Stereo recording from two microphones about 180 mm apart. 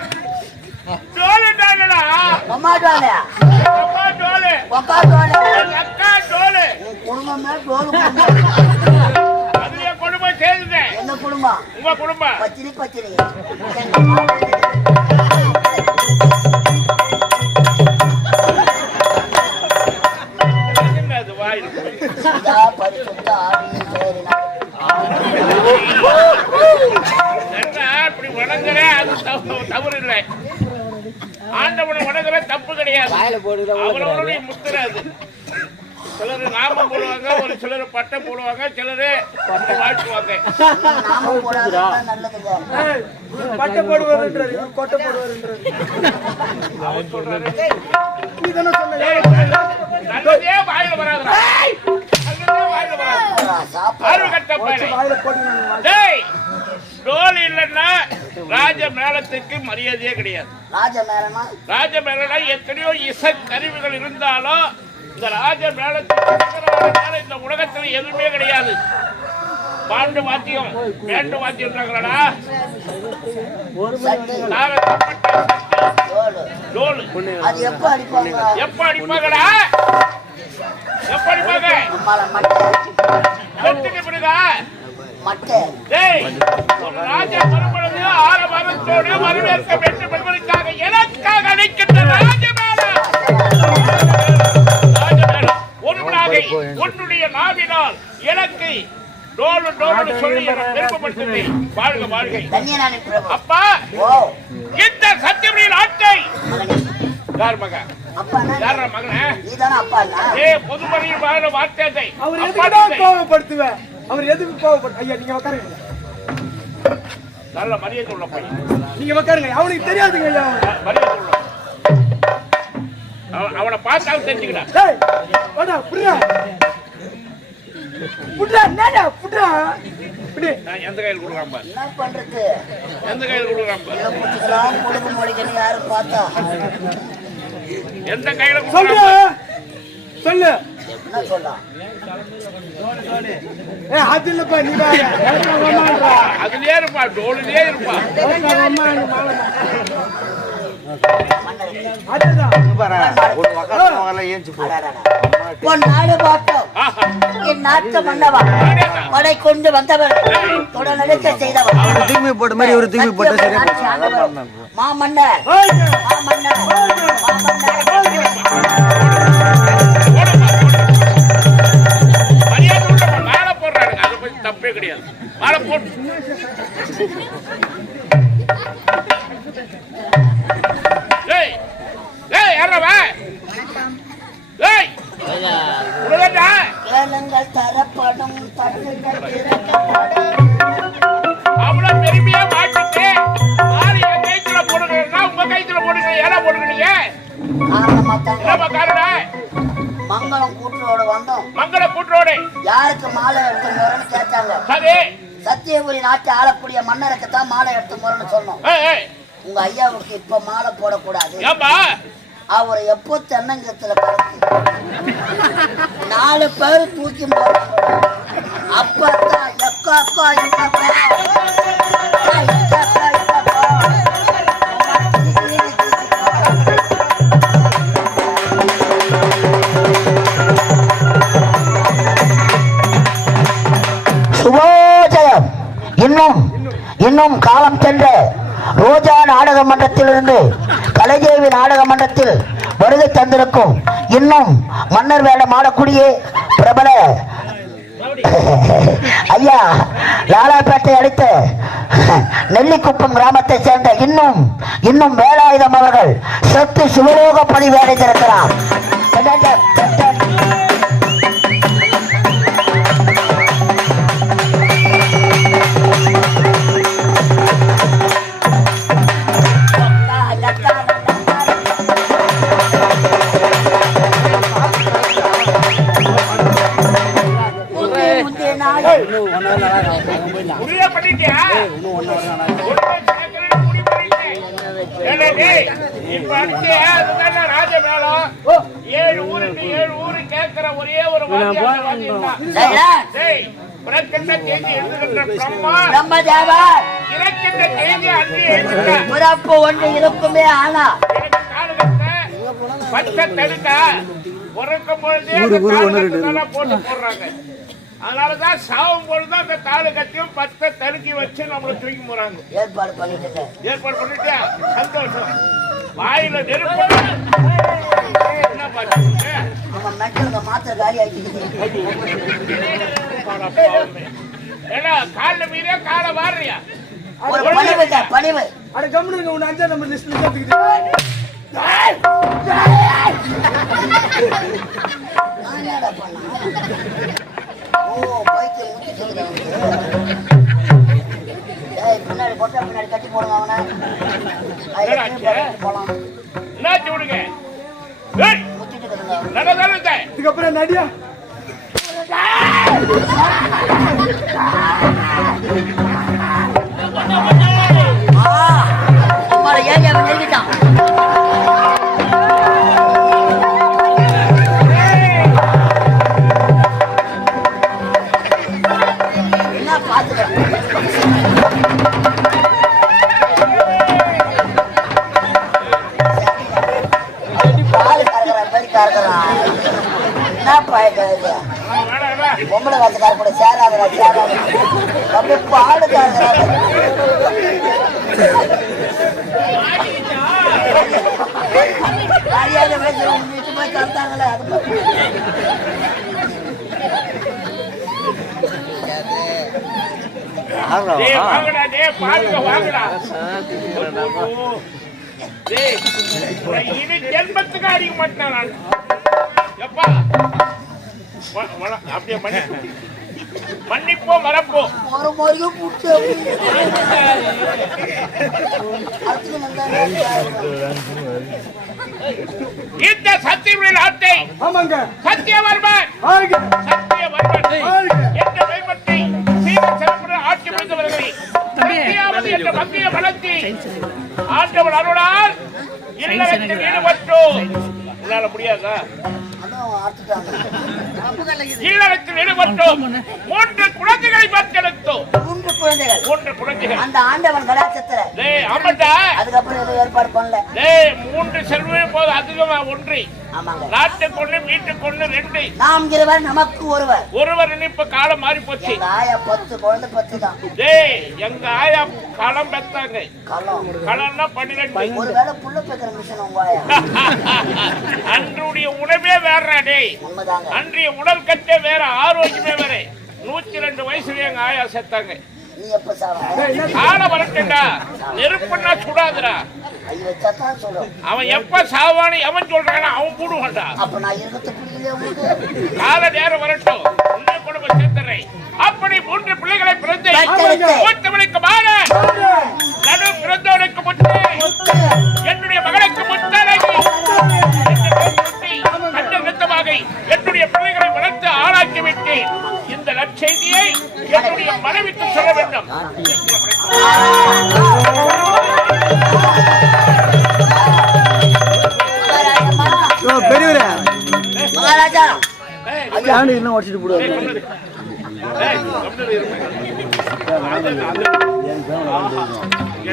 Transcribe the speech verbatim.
அம்மா டோலு அப்பா டோலு அப்பா டோலு அக்கா டோலு குடும்பமே டோலு அதுல குடும்பம் சேர்ந்துட்டேன். என்ன குடும்பம்? உங்க குடும்பம். பச்சினி பச்சினி அது வாய் சதா பரிசுத்த ஆவியின் பெயரினால் அப்படி வணங்குறே அது தவறு இல்லை. ஆண்டவனை வணங்குற தப்பு கிடையாது. அவரவருடைய முத்திராது. சிலர் நாமம் போடுவாங்க, ஒரு சிலர் பட்டை போடுவாங்க, சிலரு வாழ்த்துவாங்க. பட்டை போடுவார் கொட்டை போடுவார் நல்லதே வாயில வராது. டோல் இல்லைன்னா ராஜ மேளத்துக்கு மரியாதையே கிடையாது. ராஜ மேளமா ராஜ மேளனா எத்தனையோ இசை கருவிகள் இருந்தாலும் இந்த ராஜ மேளத்துக்கு இந்த உலகத்துல எதுவுமே கிடையாது. பாண்டு வாத்தியம் பேண்டு வாத்தியம்ன்றாங்களா டோல் எப்ப அடிப்பாங்களா எப்ப அடிப்பாங்க ராஜா மறுபொழுது ஆறு மதத்தோடு வரவேற்க வேண்டும் என்பதற்காக எனக்காக அழைக்கின்ற ராஜமேளம் ராஜமேளம் ஒருவனாக உன்னுடைய நாவினால் எனக்கு டோலு டோலு சொல்லி விருப்பப்பட்டது. வாழ்க வாழ்கை. அப்பா இந்த சத்தியமணி நாட்டை யார் மகன் யார மகனே பொதுமறையில் வாழ்ற வார்த்தை அவர் எதுக்கு கோபப்படுத்துவேன்? அவர் எதுக்கு கோபப்படுத்த? ஐயா நீங்க உட்காருங்க. நல்ல மரியாதை உள்ள பையன். நீங்க உட்காருங்க. அவனுக்கு தெரியாதுங்க ஐயா. மரியாதை உள்ள அவனை பார்த்தா தெரிஞ்சுக்கடா. டேய் வாடா புடிடா புடிடா நாடா புடிடா புடி. நான் எந்த கையில குடுறான் பாரு. என்ன பண்றது? எந்த கையில குடுறான் பாரு. இத புடிச்சலாம் குடும்ப மொழிக்கு யாரு பார்த்தா எந்த கையில சொல்லு சொல்லு என்ன சொல்லா? ஏ அதுல பா நீ வா அதுலயே இருப்பா டோலிலே இருப்பா அதுதான் பாரு ஒரு வகரவங்கள ஏஞ்சி போ பொன் நாடு பாட்டோம் என் நாட்டு மன்னவா மடை கொண்டு வந்தவர் தொட நடக்க செய்தவர் ஒரு தூமி போட்ட மாதிரி ஒரு தூமி போட்ட சரியா மா மன்னர் மா மன்னர் மா மன்னர் மாலை போடுறாங்க. அதை பத்தி தப்பே கிடையாது. மாலை போட்டு ஏய் ஏய் யாரவா ஏய் உலகடா கேளுங்கள் தரப்படும் தட்டுகள் திறக்கப்படும். அவள பெருமையா மாட்டிட்டு மாறிய கைத்துல போடுறீங்க. உங்க கைத்துல போடுங்க. ஏல போடுறீங்க காரணமா காரணம் மங்களம் கூட்டரோட வந்தோம். மங்கள கூட்டரோட யாருக்கு மாலை எடுத்து போறன்னு கேட்டாங்க. சரி சத்தியபுரி நாட்டை ஆளக்கூடிய மன்னருக்கு தான் மாலை எடுத்து போறன்னு சொன்னோம். உங்க ஐயாவுக்கு இப்ப மாலை போடக்கூடாது. அவரை எப்போ தென்னங்கத்துல நாலு பேர் தூக்கி போறாங்க. அப்பதான் எக்கா அக்கா எக்கா சுபோஜயம். இன்னும் இன்னும் காலம் சென்ற ரோஜா நாடக மன்றத்திலிருந்து கலைதேவி நாடக மன்றத்தில் வருகை தந்திருக்கும் இன்னும் மன்னர் வேடம் ஆடக்கூடிய பிரபல ஐயா லாலாப்பேட்டை அளித்த நெல்லிக்குப்பம் கிராமத்தை சேர்ந்த இன்னும் இன்னும் வேலாயுதம் அவர்கள் சொத்து சிவலோக பணி வேலை திறக்கிறார். உறுதியா பண்ணிட்டியா? இப்ப அடுத்து ராஜ மேளம் ஏழு ஊருக்கு ஏழு ஊரு கேட்கிற ஒரே ஒரு பிறக்கின்ற தேதி எழுதுகின்ற பிரம்மா பிரம்மதேவா இறக்கின்ற தேதி அன்று எழுதுகிற பிறப்பு ஒன்று இருக்குமே. ஆனா பச்சை தடுக்கா பிறக்கும் பொழுதே போட்டு போடுறாங்க. அதனாலதான் சாவும் பொழுதுதான் அந்த தாலு கட்டியும் பத்தை தடுக்கி வச்சு நம்மளை தூக்கி போறாங்க. ஏற்பாடு பண்ணிட்டு ஏற்பாடு பண்ணிட்டு சந்தோஷம். வாயில நெருப்பு என்ன பாத்துங்க மாத்திர காலி ஆயிடுச்சு. ஏன்னா கால மீறியா கால வாடுறியா பணிவு அட கம்முனுங்க. உன்னை அஞ்சா நம்பர் லிஸ்ட்ல சேர்த்துக்கிட்டு பின்னாடி போட்டா பின்னாடி கட்டி போடுங்க. அவனை இதுக்கப்புறம் நடியா ஏரியாவை நெருங்கிட்டான். என்ன பாத்துக்க பொம்பளை காசுக்கார கூட சேராதா சேராது அப்படியே பாடு காசுக்கார மரியாதை வீட்டு போய் தந்தாங்களே. இது ஜென்மத்துக்கு அடிக்க மாட்டேன். எப்பா அப்படியே மன்னிப்போ மறப்போ ஒரு மாதிரியும் புடிச்சு இந்த சத்தியவர்மன் நாட்டை ஆமாங்க சத்தியவர்மன் சத்தியவர்மன் என்ற கைப்பற்றி சீர சிறப்புற ஆட்சி புரிந்தவர்களை சத்தியாவதி என்ற மத்திய வளர்ச்சி ஆண்டவன் அருளால் இல்லறத்தில் ஈடுபட்டோம். உன்னால முடியாதா? இல்லறத்தில் ஈடுபட்டோம். மூன்று குழந்தைகளை பெற்றெடுத்தோம். மூன்று குழந்தைகள் மூன்று குழந்தைகள் அந்த ஆண்டவன் கலாச்சத்துல டேய் ஆமாடா. அதுக்கப்புறம் ஏதோ ஏற்பாடு பண்ணல. டேய் மூன்று செல்வமே போது அதிகமா ஒன்றி ஆமாங்க. நாட்டுக்கு ஒன்று வீட்டுக்கு ஒன்று ரெண்டு நாம் இருவர் நமக்கு ஒருவர் ஒருவர் நினைப்பு காலம் மாறி போச்சு. ஆயா பத்து குழந்தை பத்து தான். டேய் எங்க ஆயா களம் பெத்தாங்க. களம் களம்னா பன்னிரண்டு. ஒருவேளை புள்ள பெக்கிற மிஷன் உங்க ஆயா. அன்றைய உணவே வேறடா டேய். உண்மைதாங்க. அன்றைய உடல் கட்டே வேற ஆரோக்கியமே வேற. நூற்றி ரெண்டு வயசுல எங்க ஆயா செத்தாங்க. நீ எப்ப சாவ? கால வரட்டா. நெருப்புன்னா சுடாதுடா. ஐயோ சத்தம் சொல்லு. அவன் எப்ப சாவானே அவன் சொல்றானா அவன் போடுவான்டா. அப்ப நான் இருபத்து புள்ளியிலே உங்களுக்கு கால நேரம் வரட்டும். உன்னை கூட சேர்த்துறேன். அப்படி மூன்று பிள்ளைகளை பிறந்து மூத்தவனுக்கு மாற நடு பிறந்தவனுக்கு முத்து என்னுடைய மகளுக்கு முத்தழகி கண்ட நிறுத்தமாக என்னுடைய பிள்ளைகளை வளர்த்து ஆளாக்கி விட்டேன். இந்த நற்செய்தியை என்னுடைய மனைவிக்கு சொல்ல வேண்டும். பெரியவரே மகாராஜா இன்னும் உடச்சிட்டு போடுவாரு.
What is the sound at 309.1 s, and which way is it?
A man's voice, 15° left (ahead or behind).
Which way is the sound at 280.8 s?
15° left (ahead or behind).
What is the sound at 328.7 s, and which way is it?
A man's voice, 20° left (ahead or behind).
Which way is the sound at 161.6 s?
Centre (ahead or behind).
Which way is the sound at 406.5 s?
15° left (ahead or behind).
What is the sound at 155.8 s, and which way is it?
Speech, 15° right (ahead or behind).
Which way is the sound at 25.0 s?
50° left (ahead or behind).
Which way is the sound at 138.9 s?
10° left (ahead or behind).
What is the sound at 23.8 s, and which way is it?
Music, 5° right (ahead or behind).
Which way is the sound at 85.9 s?
10° left (ahead or behind).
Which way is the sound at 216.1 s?
20° right (ahead or behind).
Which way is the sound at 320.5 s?
15° right (ahead or behind).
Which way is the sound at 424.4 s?
15° left (ahead or behind).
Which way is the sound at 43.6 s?
10° left (ahead or behind).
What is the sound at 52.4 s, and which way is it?
Chop, 15° right (ahead or behind).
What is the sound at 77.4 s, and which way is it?
Speech, 20° right (ahead or behind).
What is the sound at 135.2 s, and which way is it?
A woman's voice, 10° right (ahead or behind).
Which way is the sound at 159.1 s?
15° right (ahead or behind).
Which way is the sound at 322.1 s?
55° left (ahead or behind).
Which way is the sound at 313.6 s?
15° left (ahead or behind).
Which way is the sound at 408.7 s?
Centre (ahead or behind).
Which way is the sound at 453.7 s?
Centre (ahead or behind).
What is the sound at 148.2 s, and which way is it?
Speech, 50° left (ahead or behind).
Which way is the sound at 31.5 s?
10° left (ahead or behind).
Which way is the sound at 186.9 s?
35° right (ahead or behind).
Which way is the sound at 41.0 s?
20° right (ahead or behind).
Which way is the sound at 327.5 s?
15° right (ahead or behind).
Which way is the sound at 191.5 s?
5° left (ahead or behind).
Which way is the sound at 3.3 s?
Centre (ahead or behind).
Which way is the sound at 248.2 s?
5° left (ahead or behind).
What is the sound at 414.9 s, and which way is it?
Speech, 20° right (ahead or behind).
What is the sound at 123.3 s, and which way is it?
A man's voice, 5° right (ahead or behind).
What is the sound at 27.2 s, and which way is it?
Music, 5° left (ahead or behind).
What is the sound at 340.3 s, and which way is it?
Music, 10° left (ahead or behind).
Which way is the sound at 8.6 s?
5° right (ahead or behind).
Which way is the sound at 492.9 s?
5° left (ahead or behind).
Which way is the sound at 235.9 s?
5° left (ahead or behind).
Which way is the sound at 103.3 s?
Centre (ahead or behind).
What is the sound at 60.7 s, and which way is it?
A woman's voice, 20° right (ahead or behind).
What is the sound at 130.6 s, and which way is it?
A man's voice, 5° right (ahead or behind).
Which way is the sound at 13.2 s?
5° right (ahead or behind).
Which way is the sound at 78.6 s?
Centre (ahead or behind).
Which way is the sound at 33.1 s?
35° left (ahead or behind).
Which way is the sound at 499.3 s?
5° left (ahead or behind).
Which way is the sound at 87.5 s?
10° left (ahead or behind).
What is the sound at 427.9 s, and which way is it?
Music, 5° right (ahead or behind).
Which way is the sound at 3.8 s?
15° left (ahead or behind).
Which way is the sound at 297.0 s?
15° left (ahead or behind).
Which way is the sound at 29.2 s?
5° left (ahead or behind).